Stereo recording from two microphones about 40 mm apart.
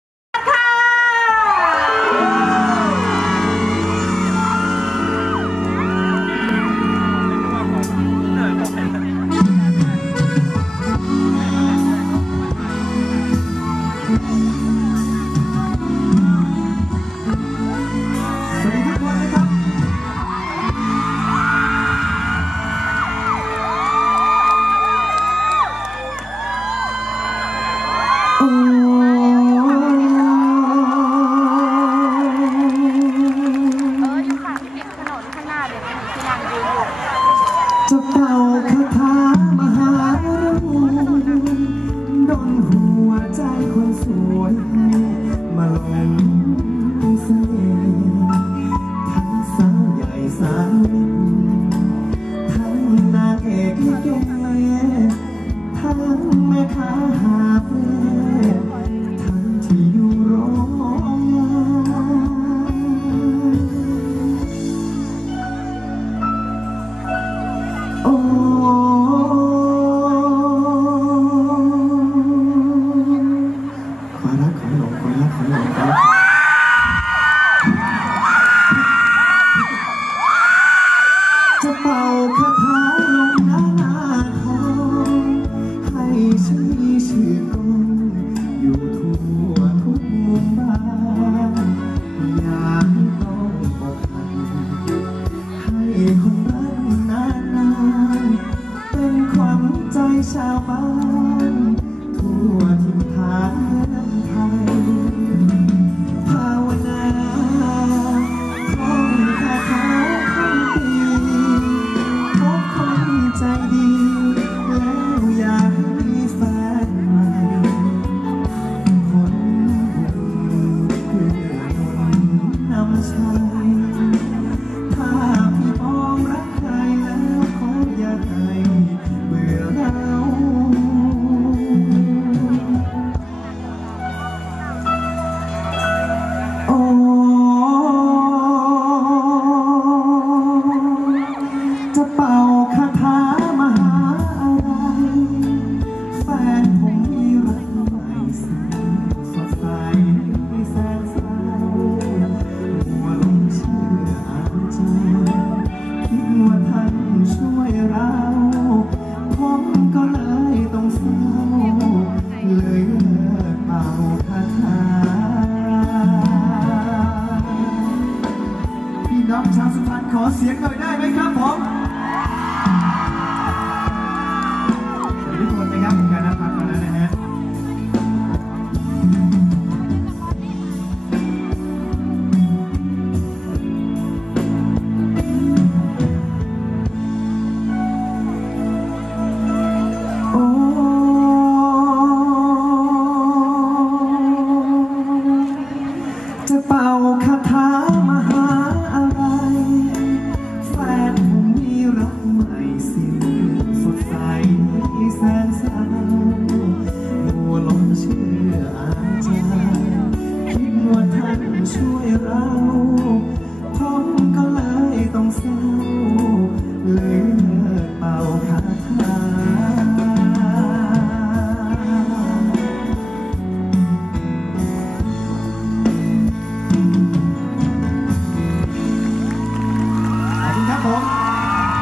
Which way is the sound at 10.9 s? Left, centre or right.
Centre.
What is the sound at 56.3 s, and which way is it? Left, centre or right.
Music, centre.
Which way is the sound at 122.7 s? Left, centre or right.
Centre.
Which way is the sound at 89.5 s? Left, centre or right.
Centre.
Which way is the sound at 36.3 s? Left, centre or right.
Centre.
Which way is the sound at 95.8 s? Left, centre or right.
Centre.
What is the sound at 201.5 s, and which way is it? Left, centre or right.
Music, left.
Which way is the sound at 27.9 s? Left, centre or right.
Centre.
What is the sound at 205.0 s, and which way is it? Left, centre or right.
Music, centre.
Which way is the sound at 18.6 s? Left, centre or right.
Centre.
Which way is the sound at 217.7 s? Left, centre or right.
Centre.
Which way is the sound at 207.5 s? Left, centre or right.
Left.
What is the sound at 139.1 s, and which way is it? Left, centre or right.
Music, centre.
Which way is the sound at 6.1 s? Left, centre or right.
Centre.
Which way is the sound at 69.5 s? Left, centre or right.
Centre.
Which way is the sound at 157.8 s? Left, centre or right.
Centre.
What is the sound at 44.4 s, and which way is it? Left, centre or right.
Music, centre.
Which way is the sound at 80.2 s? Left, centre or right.
Centre.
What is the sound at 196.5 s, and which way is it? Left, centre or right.
Music, centre.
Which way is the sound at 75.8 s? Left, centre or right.
Centre.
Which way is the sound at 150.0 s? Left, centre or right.
Centre.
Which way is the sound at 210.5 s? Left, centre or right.
Centre.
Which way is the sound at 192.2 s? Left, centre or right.
Centre.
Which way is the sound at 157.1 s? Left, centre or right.
Left.